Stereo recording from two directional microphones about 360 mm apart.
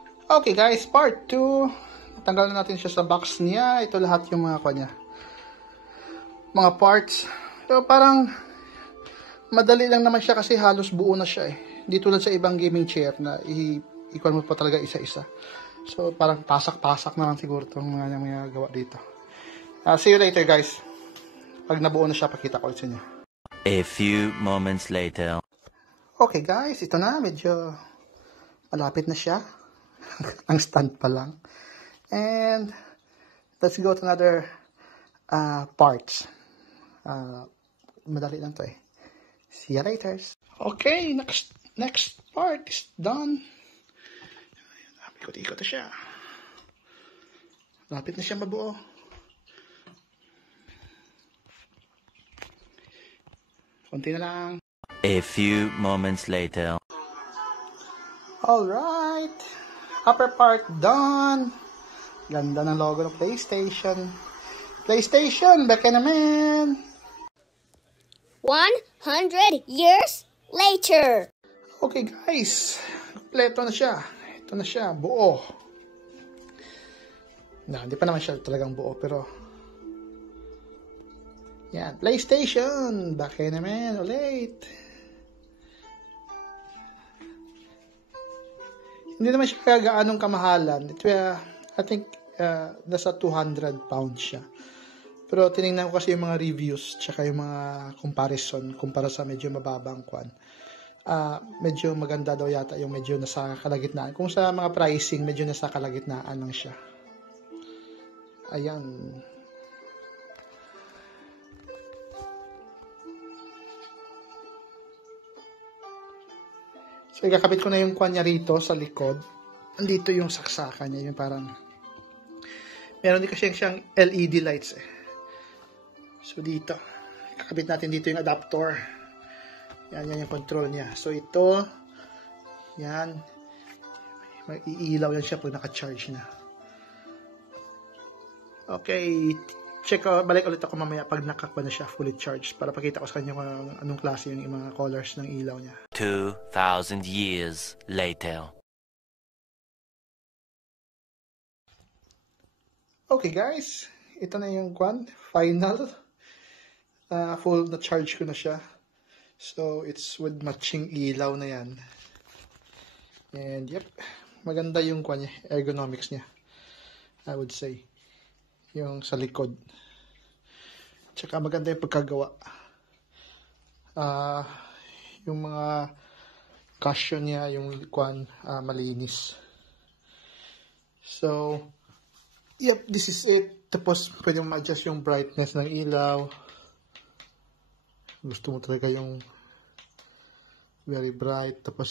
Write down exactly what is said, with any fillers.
Okay guys, part two. Tanggal na natin siya sa box niya. Ito lahat yung mga kanya. Mga parts. So parang madali lang naman siya kasi halos buo na siya eh. Hindi tulad sa ibang gaming chair na i-equal mo pa talaga isa-isa. So parang pasak-pasak na lang siguro itong mga, mga gawa dito. Uh, see you later guys. Pag nabuo na siya, pakita ko ulit sa inyo. A few moments later. Okay guys, ito na. Medyo malapit na siya. Ang stand pa lang. And let's go to another uh, parts. Uh, madali lang to eh. See you later. Okay, next next part is done. Ikot-ikot na siya. Malapit na siya mabuo. Konti na lang. A few moments later. Alright. Upper part done. Ganda ng logo ng PlayStation. PlayStation, back in a man. one hundred years later. Okay guys. Kompleto na siya. Ito na siya. Buo. Na, hindi pa naman siya talagang buo. Pero yan. PlayStation. Back in a man. Ulit. Hindi naman siya gaanong kamahalan. Ito, uh, I think, uh, nasa two hundred pounds siya. Pero tinignan ko kasi yung mga reviews, tsaka yung mga comparison, kumpara sa medyo mababang kwan. Uh, medyo maganda daw yata yung medyo nasa kalagitnaan. Kung sa mga pricing, medyo nasa kalagitnaan lang siya. Ayan. So, ikakabit ko na yung kwan niya rito sa likod. Andito yung saksakan niya. Yung parang, meron din kasi siyang L E D lights eh. So, dito. Ikakabit natin dito yung adapter. Yan, yan yung control niya. So, ito, yan. Mag-iilaw yan siya pag naka-charge na. Okay. Check, uh, balik ulit ako mamaya pag nakakwa na siya, fully charged. Para pakita ko sa kanya kung anong klase yung mga colors ng ilaw niya. two thousand years later. Okay guys. Ito na yung kwan. Final. Uh, full na charge ko na siya. So, it's with matching ilaw na yan. And, yep. Maganda yung kwan niya. Ergonomics niya. I would say. Yung sa likod. Tsaka maganda yung pagkagawa. Uh, yung mga cushion niya, yung kwan, uh, malinis. So, yep, this is it. Tapos, pwede mo ma-adjust yung brightness ng ilaw. Gusto mo talaga yung very bright. Tapos,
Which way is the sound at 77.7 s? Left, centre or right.
Centre.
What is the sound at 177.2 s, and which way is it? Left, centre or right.
Speech, centre.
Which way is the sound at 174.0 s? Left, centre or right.
Centre.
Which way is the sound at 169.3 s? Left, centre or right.
Centre.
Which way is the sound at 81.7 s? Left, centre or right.
Centre.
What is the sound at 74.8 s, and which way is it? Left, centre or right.
Speech, centre.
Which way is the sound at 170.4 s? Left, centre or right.
Centre.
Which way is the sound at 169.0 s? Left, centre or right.
Centre.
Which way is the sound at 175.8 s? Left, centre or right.
Centre.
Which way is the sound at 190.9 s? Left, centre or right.
Centre.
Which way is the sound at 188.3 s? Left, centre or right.
Centre.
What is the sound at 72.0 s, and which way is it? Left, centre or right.
Speech, centre.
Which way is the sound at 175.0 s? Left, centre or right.
Centre.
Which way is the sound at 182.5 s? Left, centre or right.
Centre.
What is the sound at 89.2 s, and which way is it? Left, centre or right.
Speech, centre.